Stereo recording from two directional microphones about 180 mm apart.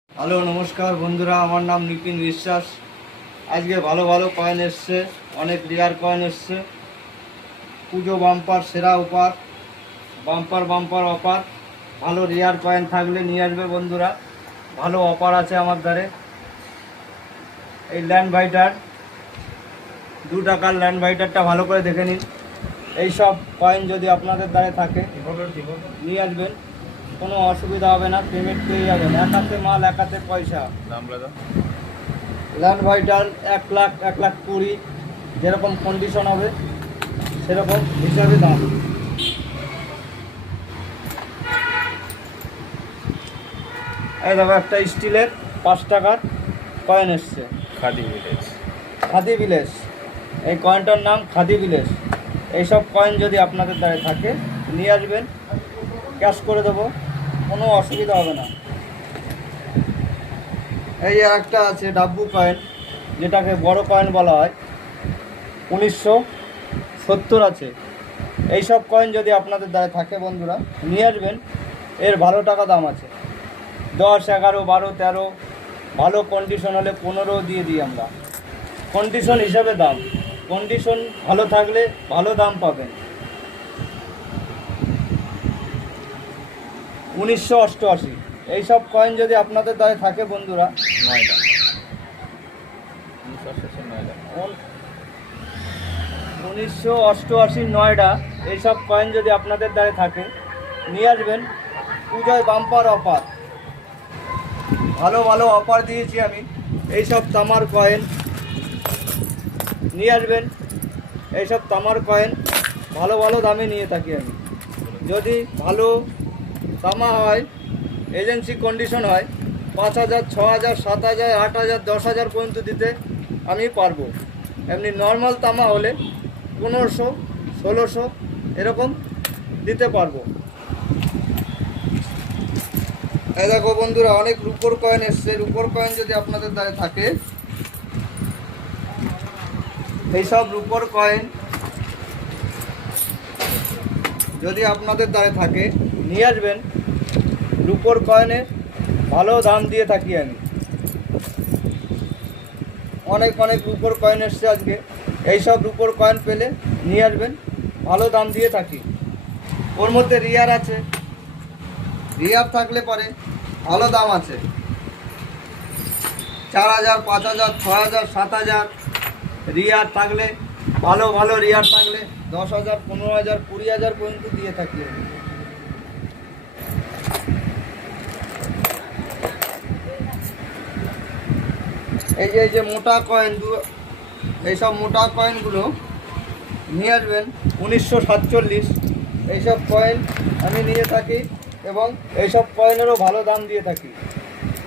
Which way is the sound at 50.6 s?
35° right (ahead or behind).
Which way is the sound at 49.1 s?
35° right (ahead or behind).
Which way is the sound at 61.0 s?
45° right (ahead or behind).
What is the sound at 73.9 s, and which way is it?
A man's voice, 35° right (ahead or behind).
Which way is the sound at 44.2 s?
15° right (ahead or behind).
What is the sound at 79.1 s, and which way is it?
A man's voice, 35° right (ahead or behind).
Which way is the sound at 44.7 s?
25° right (ahead or behind).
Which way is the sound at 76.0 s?
40° right (ahead or behind).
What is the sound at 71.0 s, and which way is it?
A man's voice, 30° right (ahead or behind).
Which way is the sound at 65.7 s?
30° right (ahead or behind).